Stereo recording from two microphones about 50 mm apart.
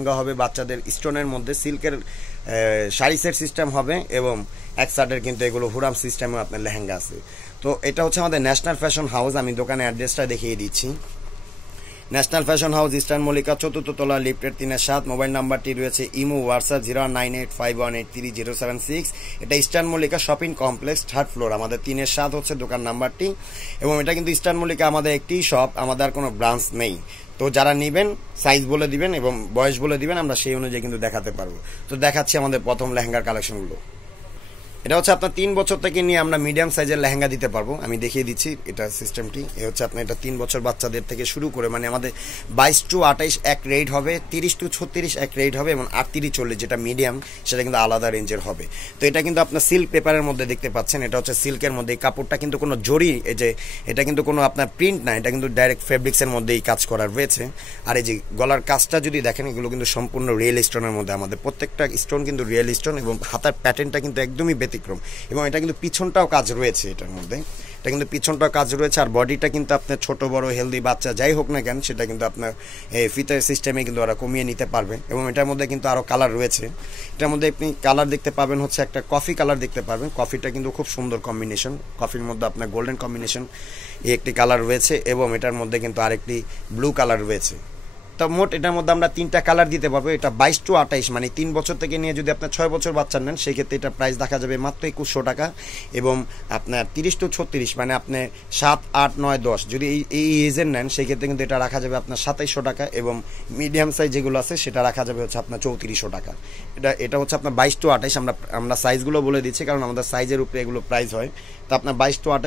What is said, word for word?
হবে বাচ্চাদের স্টোনের মধ্যে সিল্কের শাড়ি সেট সিস্টেম হবে এবং এক সাইডের কিন্তু এগুলো হুরাম সিস্টেমে আপনার লেহেঙ্গা আছে। তো এটা হচ্ছে আমাদের ন্যাশনাল ফ্যাশন হাউস। আমি দোকানের অ্যাড্রেসটা দেখিয়ে দিচ্ছি। National fashion house, eastern Mallika, চতুর্থ তলা, লিফটের তিনের সাত। মোবাইল নাম্বারটি রয়েছে imo, WhatsApp zero nine eight five one eight three zero seven six. এটা eastern Mallika shopping complex, third floor, আমাদের তিনের সাত হচ্ছে দোকান নাম্বারটি। এবং এটা কিন্তু ইস্টার্ন মল্লিকা আমাদের একটি শপ, আমাদের কোনো ব্রাঞ্চ নেই। তো যারা নেবেন সাইজ বলে দিবেন এবং বয়স বলে দিবেন, আমরা সেই অনুযায়ী কিন্তু দেখাতে পারবো। তো দেখাচ্ছি আমাদের প্রথম লেহেঙ্গার কালেকশনগুলো। এটা হচ্ছে আপনার তিন বছর থেকে নিয়ে আমরা মিডিয়াম সাইজের লেহেঙ্গা দিতে পারবো। আমি দেখিয়ে দিচ্ছি এটা সিস্টেমটি। এ হচ্ছে আপনার এটা তিন বছর বাচ্চাদের থেকে শুরু করে মানে আমাদের বাইশ টু আঠাইশ এক রেট হবে, তিরিশ টু ছত্রিশ এক রেট হবে এবং আটত্রিশ চল্লিশ যেটা মিডিয়াম সেটা কিন্তু আলাদা রেঞ্জের হবে। তো এটা কিন্তু আপনার সিল্ক পেপারের মধ্যে দেখতে পাচ্ছেন। এটা হচ্ছে সিল্কের মধ্যে, কাপড়টা কিন্তু কোনো জরি, এই যে এটা কিন্তু কোনো আপনার প্রিন্ট না, এটা কিন্তু ডাইরেক্ট ফেব্রিক্সের মধ্যেই কাজ করা রয়েছে। আর এই যে গলার কাজটা যদি দেখেন, এগুলো কিন্তু সম্পূর্ণ রিয়েল স্টোনের মধ্যে, আমাদের প্রত্যেকটা স্টোন কিন্তু রিয়েল স্টোন এবং হাতার প্যাটার্নটা কিন্তু একদমই ব্যতিক্রম। এবং এটা কিন্তু পিছনটাও কাজ রয়েছে, এটার মধ্যে এটা কিন্তু পিছনটাও কাজ রয়েছে। আর বডিটা কিন্তু আপনার ছোট বড় হেলদি বাচ্চা যাই হোক না কেন সেটা কিন্তু আপনার ফিতার সিস্টেমে কিন্তু ওরা কমিয়ে নিতে পারবে। এবং এটার মধ্যে কিন্তু আরও কালার রয়েছে। এটার মধ্যে আপনি কালার দেখতে পাবেন হচ্ছে একটা কফি কালার দেখতে পাবেন। কফিটা কিন্তু খুব সুন্দর কম্বিনেশন, কফির মধ্যে আপনার গোল্ডেন কম্বিনেশন এই একটি কালার রয়েছে এবং এটার মধ্যে কিন্তু আরেকটি ব্লু কালার রয়েছে। তো মোট এটার মধ্যে আমরা তিনটা কালার দিতে পারবো। এটা বাইশ টু আঠাইশ মানে তিন বছর থেকে নিয়ে যদি আপনার ছয় বছর বাচ্চা নেন সেই ক্ষেত্রে এটা প্রাইস দেখা যাবে মাত্র একুশশো টাকা। এবং আপনার তিরিশ টু ছত্রিশ মানে আপনি সাত আট নয় দশ যদি এই এই এজের নেন সেই ক্ষেত্রে কিন্তু এটা রাখা যাবে আপনার সাতাইশশো টাকা এবং মিডিয়াম সাইজ যেগুলো আছে সেটা রাখা যাবে হচ্ছে আপনার চৌত্রিশশো টাকা। এটা এটা হচ্ছে আপনার বাইশ টু আঠাইশ। আমরা আমরা সাইজগুলো বলে দিচ্ছি কারণ আমাদের সাইজের উপরে এগুলো প্রাইস হয়। তো আপনার বাইশ টু আঠাইশ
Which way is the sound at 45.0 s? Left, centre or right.
Centre.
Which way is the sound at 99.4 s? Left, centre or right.
Right.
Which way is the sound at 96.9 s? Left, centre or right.
Centre.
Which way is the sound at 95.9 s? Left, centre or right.
Centre.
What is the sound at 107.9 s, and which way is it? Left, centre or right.
Speech, right.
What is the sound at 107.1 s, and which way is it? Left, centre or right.
Speech, right.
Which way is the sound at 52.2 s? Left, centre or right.
Right.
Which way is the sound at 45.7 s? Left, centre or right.
Centre.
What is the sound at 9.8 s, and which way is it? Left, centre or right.
A man's voice, right.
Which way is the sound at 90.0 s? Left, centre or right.
Centre.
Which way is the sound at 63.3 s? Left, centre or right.
Centre.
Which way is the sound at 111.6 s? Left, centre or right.
Centre.